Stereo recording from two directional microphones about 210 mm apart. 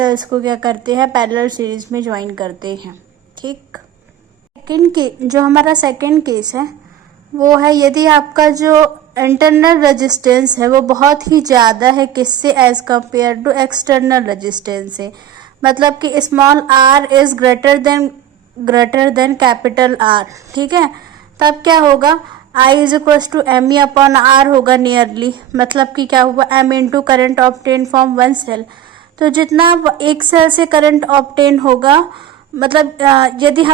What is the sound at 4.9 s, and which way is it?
A woman's voice, 20° right (ahead or behind).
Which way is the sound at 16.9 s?
20° right (ahead or behind).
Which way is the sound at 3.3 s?
20° right (ahead or behind).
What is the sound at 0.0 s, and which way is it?
A woman's voice, 20° right (ahead or behind).